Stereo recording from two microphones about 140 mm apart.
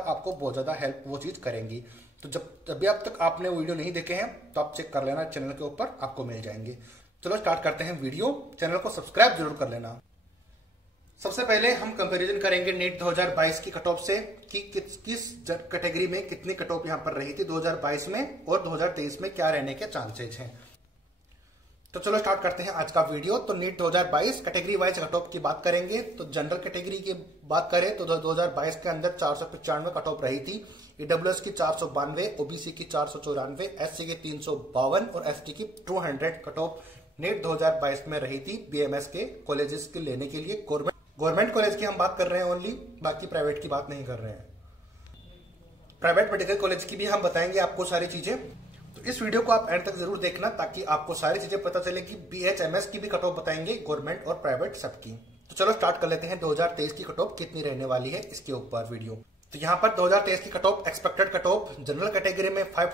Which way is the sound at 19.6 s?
Centre (ahead or behind).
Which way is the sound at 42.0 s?
20° right (ahead or behind).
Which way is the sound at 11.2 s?
15° right (ahead or behind).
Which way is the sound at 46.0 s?
20° right (ahead or behind).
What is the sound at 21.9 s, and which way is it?
Speech, 25° right (ahead or behind).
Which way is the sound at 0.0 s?
15° right (ahead or behind).